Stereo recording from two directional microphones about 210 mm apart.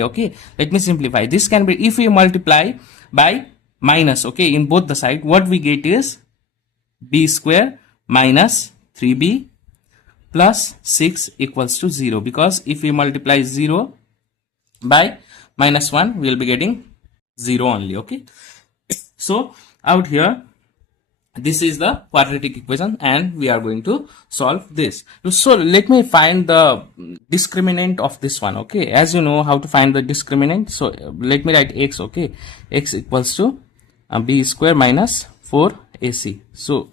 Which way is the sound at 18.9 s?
25° left (ahead or behind).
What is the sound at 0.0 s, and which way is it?
Speech, 30° left (ahead or behind).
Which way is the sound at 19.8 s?
30° left (ahead or behind).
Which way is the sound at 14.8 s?
25° left (ahead or behind).